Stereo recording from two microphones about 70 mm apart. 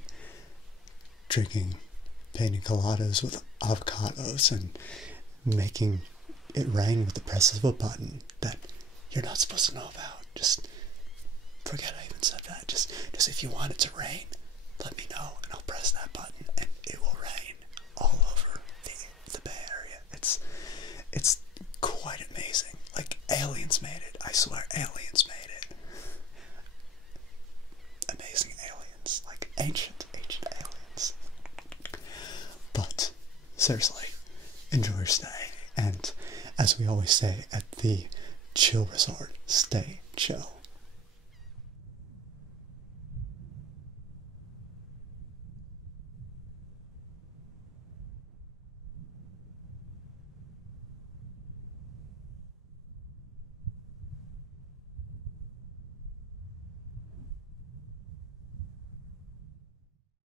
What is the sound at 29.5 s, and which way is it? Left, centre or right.
Whispering, right.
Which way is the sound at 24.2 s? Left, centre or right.
Left.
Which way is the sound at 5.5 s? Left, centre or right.
Right.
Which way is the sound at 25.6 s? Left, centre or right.
Left.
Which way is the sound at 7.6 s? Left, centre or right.
Right.